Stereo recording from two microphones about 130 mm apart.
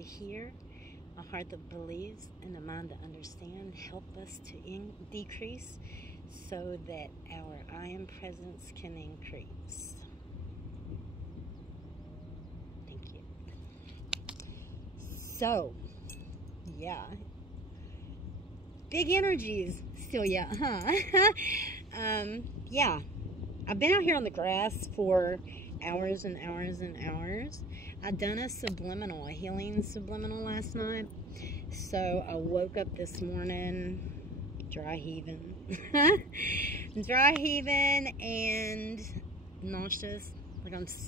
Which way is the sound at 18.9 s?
25° left (ahead or behind).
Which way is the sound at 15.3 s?
20° left (ahead or behind).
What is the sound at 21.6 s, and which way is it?
Speech, 25° left (ahead or behind).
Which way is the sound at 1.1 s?
25° left (ahead or behind).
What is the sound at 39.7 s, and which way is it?
Speech, 90° right.